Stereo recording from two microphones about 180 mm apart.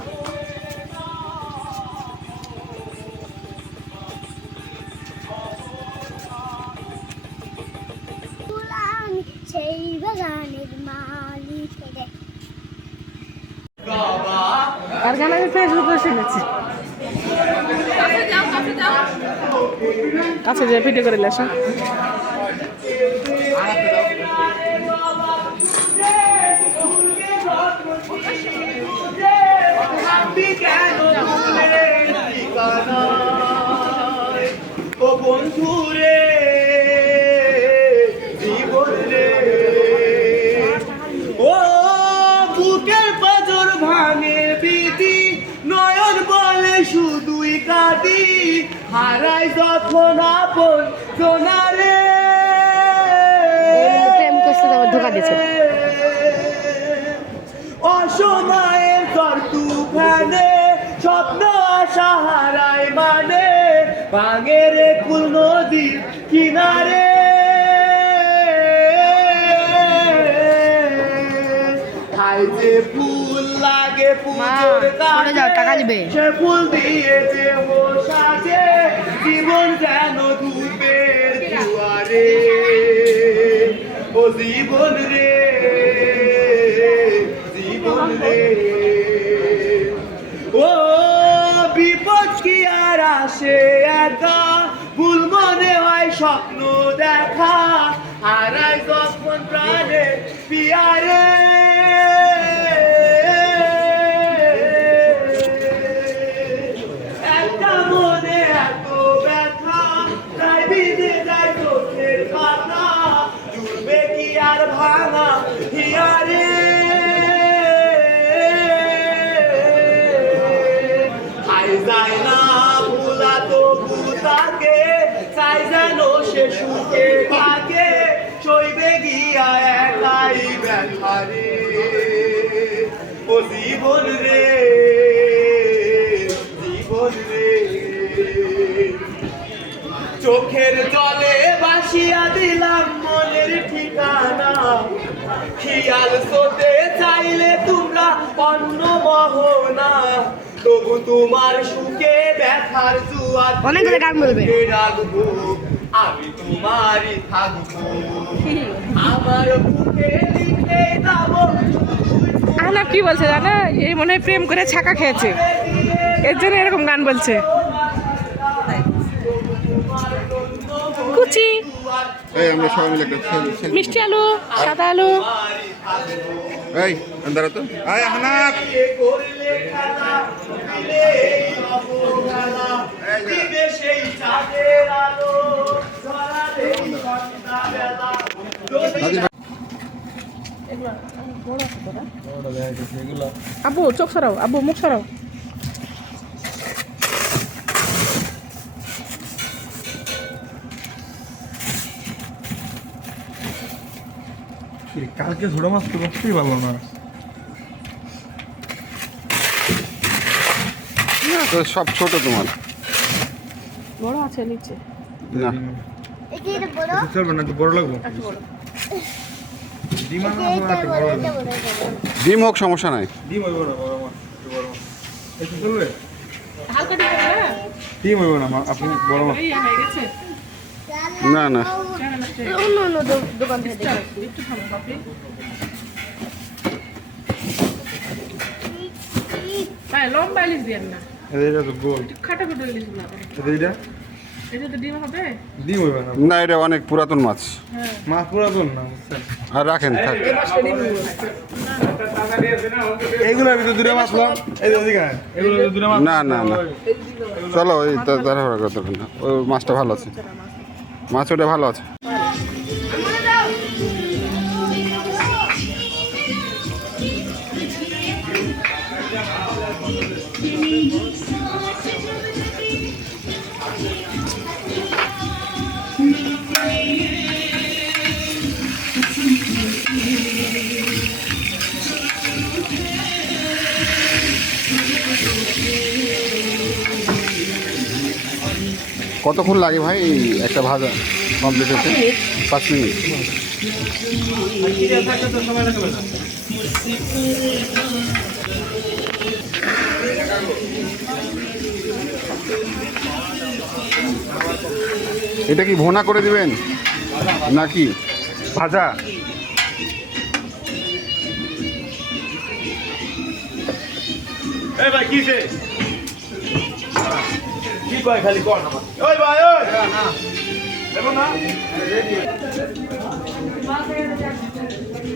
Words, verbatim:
সেই বাগানের মালিক আর গান আমি ফেসবুকে শুনেছি কাছে যে ভিডিও করে লেসা ও বন্ধু রে জীবন রে ও বুকের পাজর ভাঙে প্রীতি নয়ন বলে শুধুই কাঁদি হারাই যখন আপন সোনা রে প্রেম করতে আবার ধোকা দিয়েছে অসময়ের তোর তুফানে স্বপ্ন আশা হারাই মানে ভাঙে রে কুল নদীর কিনারে যে ফুল লাগে পুজোর কাজে সে ফুল দিয়ে দেব সাজে জীবন যেন ধূপের দুয়ারে ও জীবন রে জীবন রে ও বিপদ কি আর আসে একা ভুল মনে হয় স্বপ্ন দেখা হারাই যখন প্রাণে পিয়ারে একটা মনে এত ব্যথা তাই বিধে যায় চোখের পাতা জুড়বে কি আর ভাঙা হিয়ারে হাই যায় না ভুলা তো ভুতাকে চাই যেন সে সুখে থাকে সইবে গিয়া একাই ব্যথা রে ও জীবন রে জীবন রে চোখের জলে বাসিয়া দিলাম মনের ঠিকানা খেয়াল সোতে চাইলে তোমরা অন্য মোহনা তবু তোমার সুখে ব্যথার জুয়ার অনেকগুলো গান বলবে রাখবো আমি তোমারই থাকবো আমার বুকে লিখে যাব আনা কি বলছে জানা এই মনে হয় প্রেম করে ছাকা খেয়েছে এর জন্য এরকম গান বলছে কুচি এই আমরা সবাই মিলে মিষ্টি আলু সাদা আলু Ay, andara to? Ay, anak! Abu চোখ সরাও, আবু মুখ সরাও। কালকে ছোট মাছ তো রাখতেই পারলো না, সব ছোট তোমার বড় আছে নিচে না চলবে না, বড় লাগবে ডিম হোক সমস্যা নাই, ডিম হইব না বড় মাছ বড় মাছ একটু চলবে হালকা ডিম হবে না, ডিম হইব না আপনি বড় মাছ এই হয়ে গেছে না না অন্য অন্য দোকান থেকে দেখো একটু থামো বাপি ভাই লম্বা ইলিশ দেন না, এটা তো গোল খাটা খাটা ইলিশ না, এটা এটা তো ডিম হবে, ডিম হবে না না, এটা অনেক পুরাতন মাছ, হ্যাঁ মাছ পুরাতন না আর রাখেন থাক এই মাছটা ডিম হবে না, টাকা দিয়েছে না এইগুলা ভিতর দুটো মাছ লম এই দিকে এগুলা দুটো মাছ না না না চলো এই তাড়াহুড়া করতে হবে না, ওই মাছটা ভালো আছে, মাছ ওটা ভালো আছে। কতক্ষণ লাগে ভাই একটা ভাজা কমপ্লিট হতে? পাঁচ মিনিট। এটা কি ভোনা করে দিবেন নাকি ভাজা? ভাই কিসে কি কয় খালি কোন আমার ওই ভাই ওই না দেখো না রেডি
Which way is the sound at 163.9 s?
5° left (ahead or behind).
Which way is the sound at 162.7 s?
Centre (ahead or behind).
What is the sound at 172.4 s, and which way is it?
A man's voice, 55° left (ahead or behind).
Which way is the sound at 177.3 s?
Centre (ahead or behind).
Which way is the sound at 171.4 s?
30° left (ahead or behind).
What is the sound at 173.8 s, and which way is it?
Speech, 30° left (ahead or behind).